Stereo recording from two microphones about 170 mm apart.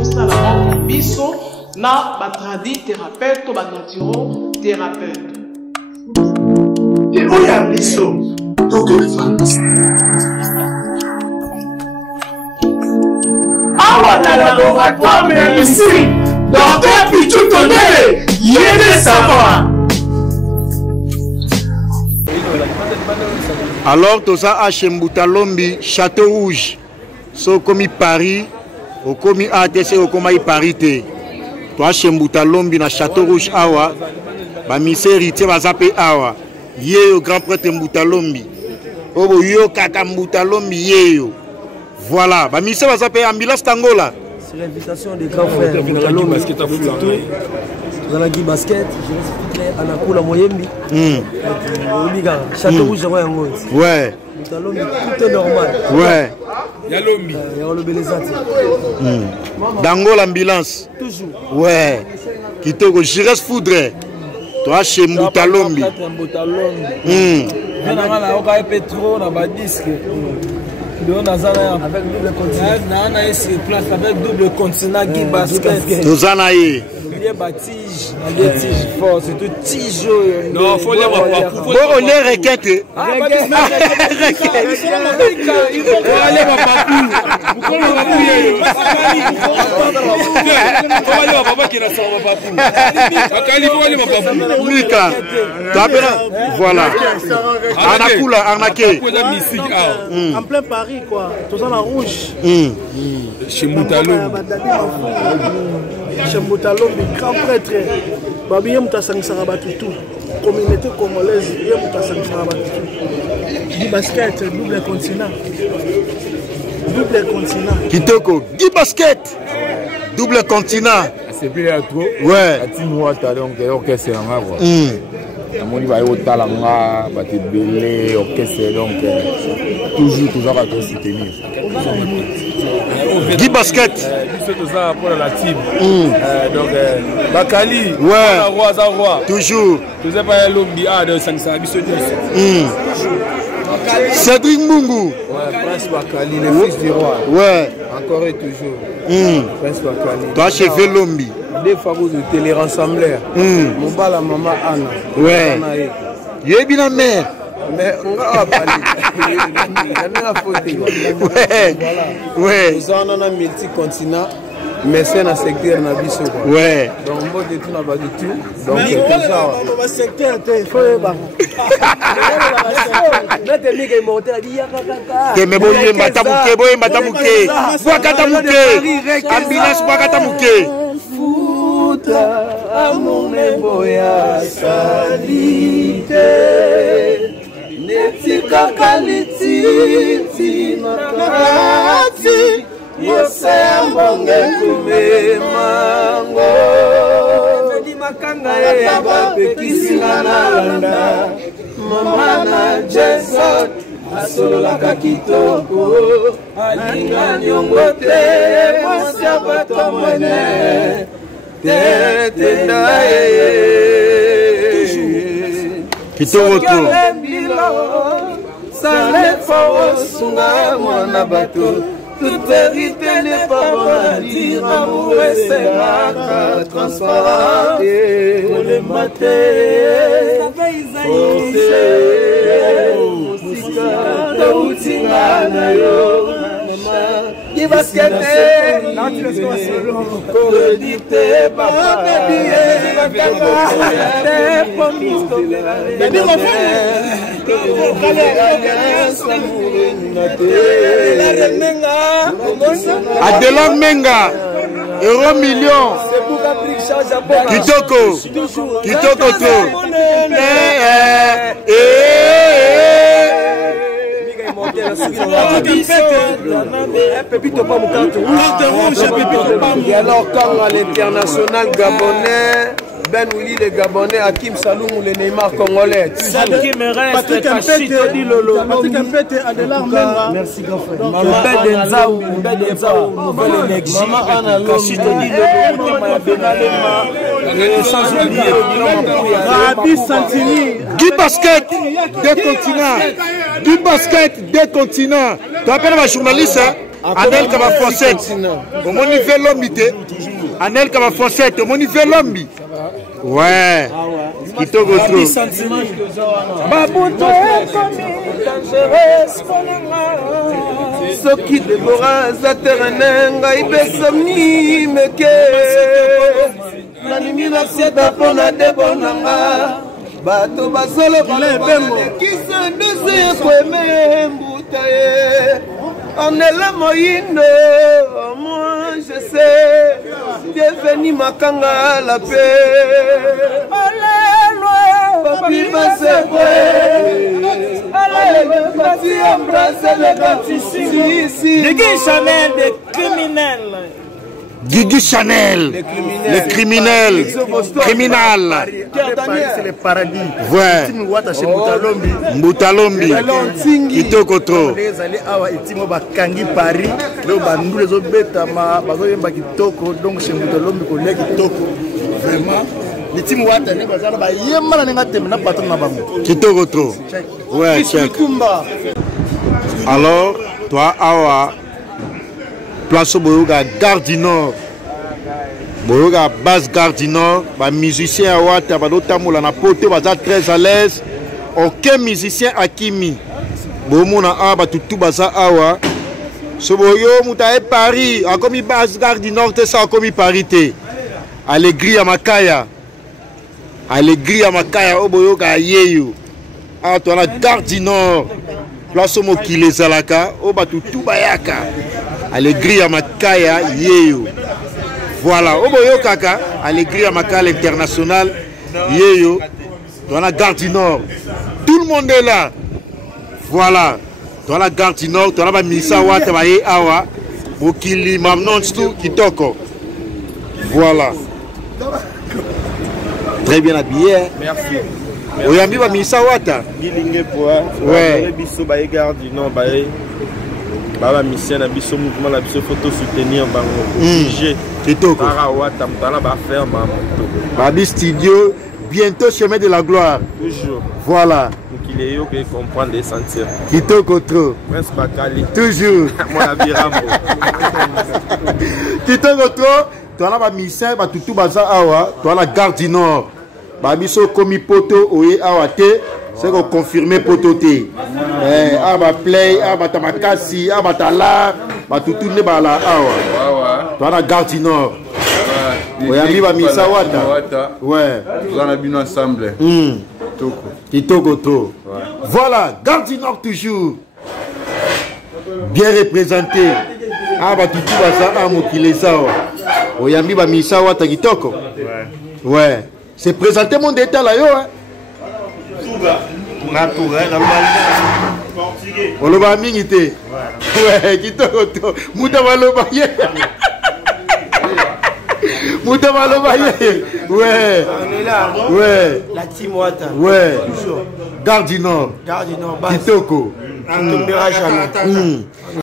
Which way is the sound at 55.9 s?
Centre (ahead or behind).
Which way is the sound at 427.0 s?
20° left (ahead or behind).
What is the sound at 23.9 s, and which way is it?
A man's voice, centre (ahead or behind).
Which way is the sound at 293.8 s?
10° right (ahead or behind).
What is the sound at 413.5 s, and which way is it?
A man's voice, centre (ahead or behind).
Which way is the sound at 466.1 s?
10° left (ahead or behind).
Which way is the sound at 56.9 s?
70° left (ahead or behind).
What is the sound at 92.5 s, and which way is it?
A man's voice, centre (ahead or behind).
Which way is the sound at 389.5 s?
Centre (ahead or behind).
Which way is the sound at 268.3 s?
90° left.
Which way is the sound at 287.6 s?
80° left.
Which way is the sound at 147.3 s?
5° right (ahead or behind).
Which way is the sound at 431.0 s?
Centre (ahead or behind).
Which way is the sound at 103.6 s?
80° left.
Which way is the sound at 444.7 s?
25° left (ahead or behind).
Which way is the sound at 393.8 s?
Centre (ahead or behind).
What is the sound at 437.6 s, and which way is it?
A man's voice, 5° right (ahead or behind).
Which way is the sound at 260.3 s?
Centre (ahead or behind).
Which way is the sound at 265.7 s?
45° left (ahead or behind).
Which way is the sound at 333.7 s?
25° left (ahead or behind).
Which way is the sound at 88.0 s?
65° left (ahead or behind).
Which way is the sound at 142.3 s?
5° right (ahead or behind).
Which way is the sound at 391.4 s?
5° left (ahead or behind).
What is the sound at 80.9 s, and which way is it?
Speech, 45° left (ahead or behind).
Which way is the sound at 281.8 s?
15° left (ahead or behind).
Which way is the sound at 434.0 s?
Centre (ahead or behind).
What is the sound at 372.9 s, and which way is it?
A man's voice, 5° left (ahead or behind).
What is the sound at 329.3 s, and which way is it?
Music, centre (ahead or behind).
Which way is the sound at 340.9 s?
25° right (ahead or behind).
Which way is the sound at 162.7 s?
40° left (ahead or behind).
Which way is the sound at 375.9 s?
5° left (ahead or behind).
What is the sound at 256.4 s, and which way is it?
Speech, 25° left (ahead or behind).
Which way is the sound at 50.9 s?
Centre (ahead or behind).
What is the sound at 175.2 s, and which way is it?
A man's voice, 5° left (ahead or behind).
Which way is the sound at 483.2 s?
Centre (ahead or behind).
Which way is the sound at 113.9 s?
10° right (ahead or behind).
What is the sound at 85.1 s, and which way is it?
Speech, 10° left (ahead or behind).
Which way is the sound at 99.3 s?
70° left (ahead or behind).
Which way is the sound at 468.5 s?
Centre (ahead or behind).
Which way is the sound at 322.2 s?
30° right (ahead or behind).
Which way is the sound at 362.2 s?
80° left.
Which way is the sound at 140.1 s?
25° left (ahead or behind).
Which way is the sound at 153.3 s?
10° left (ahead or behind).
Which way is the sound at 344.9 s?
10° right (ahead or behind).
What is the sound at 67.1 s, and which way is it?
A man's voice, centre (ahead or behind).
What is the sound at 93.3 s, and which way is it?
A man's voice, 75° left (ahead or behind).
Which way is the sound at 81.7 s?
5° right (ahead or behind).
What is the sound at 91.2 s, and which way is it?
Speech, 50° left (ahead or behind).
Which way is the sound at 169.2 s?
60° left (ahead or behind).